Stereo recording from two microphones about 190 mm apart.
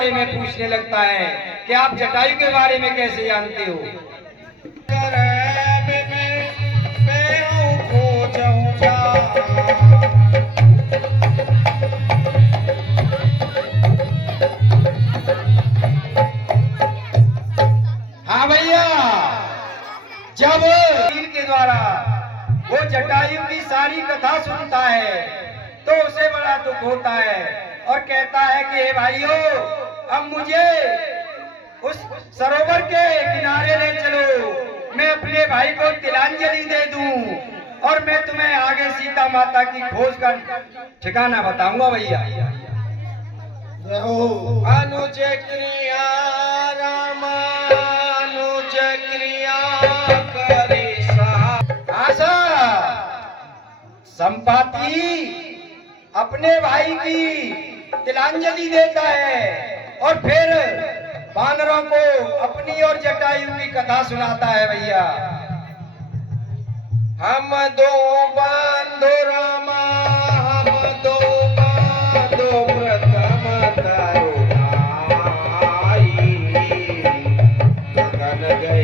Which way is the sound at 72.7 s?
30° left (ahead or behind).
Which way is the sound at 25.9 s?
90° right.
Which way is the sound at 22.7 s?
75° right (ahead or behind).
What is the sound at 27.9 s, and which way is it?
Speech, 75° right (ahead or behind).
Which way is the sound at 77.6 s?
40° left (ahead or behind).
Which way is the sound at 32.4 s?
80° right.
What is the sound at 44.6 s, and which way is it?
Music, 65° right (ahead or behind).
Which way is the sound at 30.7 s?
80° right.